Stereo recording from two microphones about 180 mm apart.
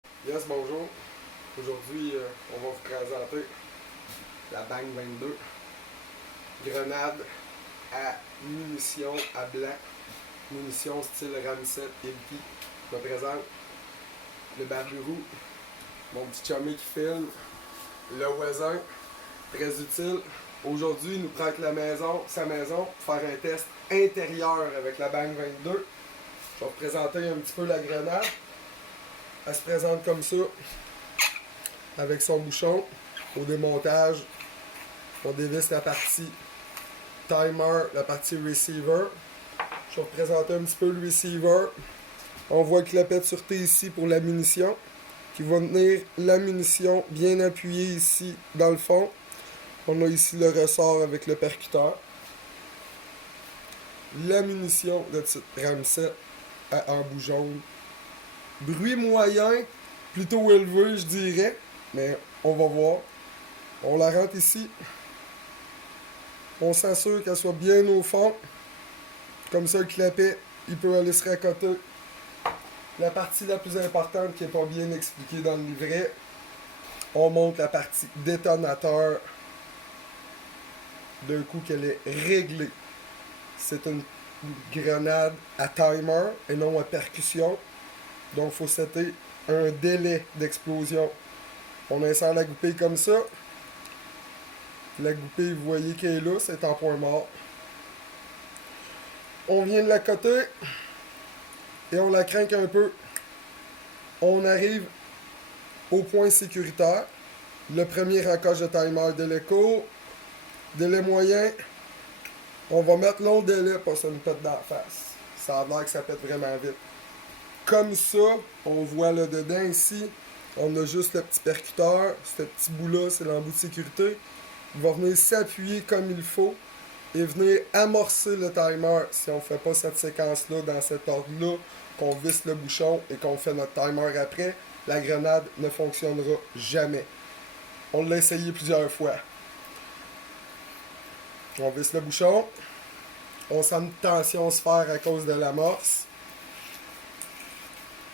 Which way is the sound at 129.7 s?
45° right (ahead or behind).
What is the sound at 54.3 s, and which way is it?
Speech, 65° right (ahead or behind).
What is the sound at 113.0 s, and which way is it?
Speech, 65° right (ahead or behind).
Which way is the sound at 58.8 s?
65° right (ahead or behind).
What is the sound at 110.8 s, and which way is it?
Speech, 60° right (ahead or behind).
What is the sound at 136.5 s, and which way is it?
Speech, 45° right (ahead or behind).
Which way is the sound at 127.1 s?
60° right (ahead or behind).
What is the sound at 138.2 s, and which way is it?
Speech, 45° right (ahead or behind).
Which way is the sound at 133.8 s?
90° right.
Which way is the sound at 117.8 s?
40° right (ahead or behind).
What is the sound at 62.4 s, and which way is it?
Speech, 55° right (ahead or behind).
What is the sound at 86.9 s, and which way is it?
Speech, 20° right (ahead or behind).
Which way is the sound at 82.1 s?
40° right (ahead or behind).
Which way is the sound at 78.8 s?
45° right (ahead or behind).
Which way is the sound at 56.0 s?
75° right (ahead or behind).